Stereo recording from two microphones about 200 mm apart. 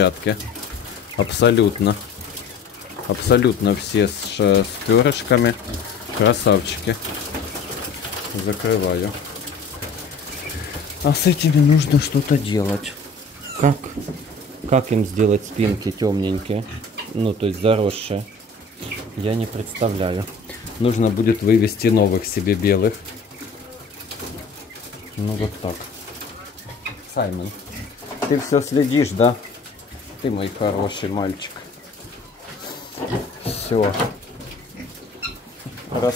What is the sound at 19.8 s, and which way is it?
Speech, 25° right (ahead or behind).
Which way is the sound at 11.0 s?
55° left (ahead or behind).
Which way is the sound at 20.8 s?
40° left (ahead or behind).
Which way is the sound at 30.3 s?
25° left (ahead or behind).